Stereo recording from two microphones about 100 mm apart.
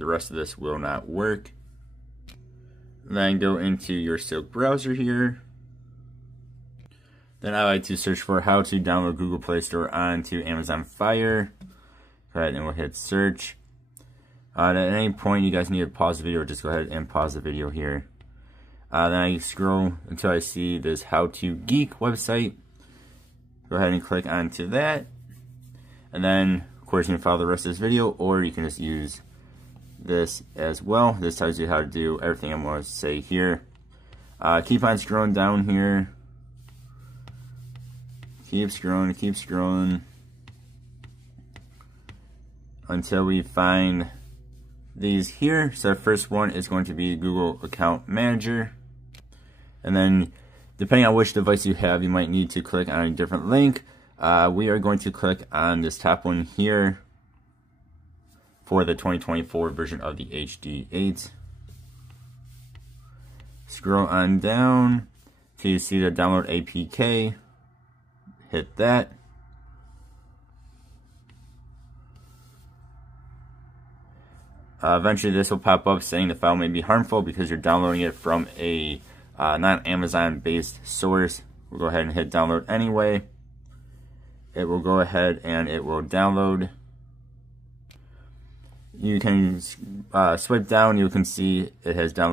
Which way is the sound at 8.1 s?
35° right (ahead or behind).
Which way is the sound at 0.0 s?
5° right (ahead or behind).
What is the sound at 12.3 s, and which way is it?
Speech, 20° right (ahead or behind).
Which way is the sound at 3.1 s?
10° right (ahead or behind).